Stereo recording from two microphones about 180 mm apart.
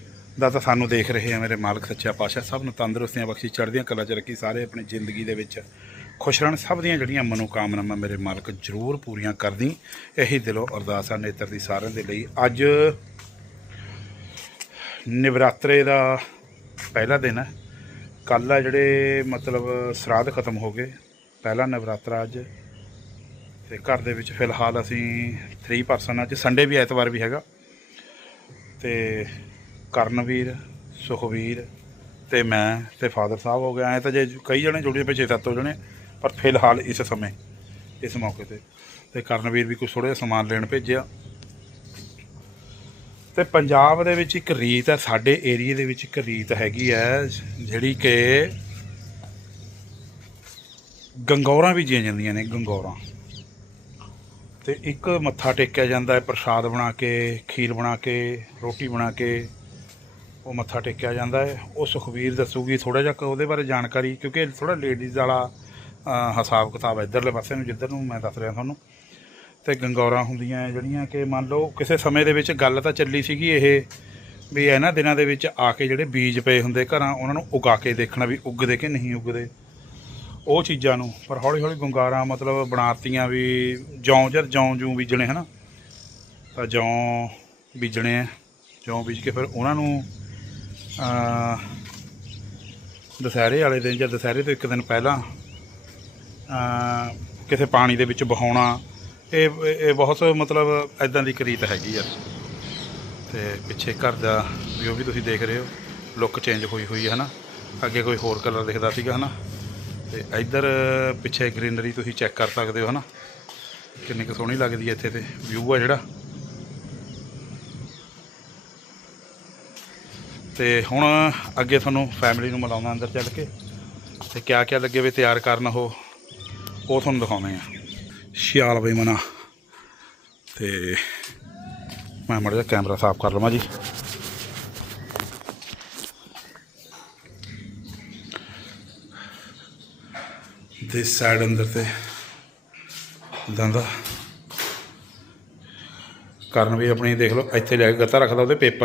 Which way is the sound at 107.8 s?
Centre (ahead or behind).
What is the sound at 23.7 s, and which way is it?
Speech, 5° right (ahead or behind).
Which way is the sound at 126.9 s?
Centre (ahead or behind).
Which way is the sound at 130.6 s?
10° right (ahead or behind).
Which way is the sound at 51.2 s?
15° right (ahead or behind).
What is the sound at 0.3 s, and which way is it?
Speech, 10° right (ahead or behind).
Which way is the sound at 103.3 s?
Centre (ahead or behind).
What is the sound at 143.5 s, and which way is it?
A man's voice, 15° right (ahead or behind).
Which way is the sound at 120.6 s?
Centre (ahead or behind).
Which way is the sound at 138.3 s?
10° right (ahead or behind).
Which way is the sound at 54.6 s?
10° right (ahead or behind).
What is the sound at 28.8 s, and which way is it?
A man's voice, 10° right (ahead or behind).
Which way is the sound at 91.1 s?
5° right (ahead or behind).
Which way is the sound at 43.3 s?
10° right (ahead or behind).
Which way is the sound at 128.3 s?
10° right (ahead or behind).